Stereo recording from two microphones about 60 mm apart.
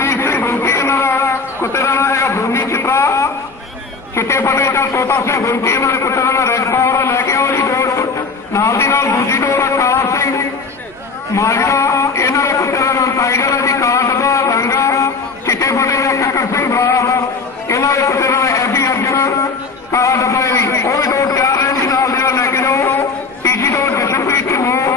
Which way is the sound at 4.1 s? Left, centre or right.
Left.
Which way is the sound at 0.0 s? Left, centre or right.
Left.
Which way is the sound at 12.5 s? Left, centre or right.
Left.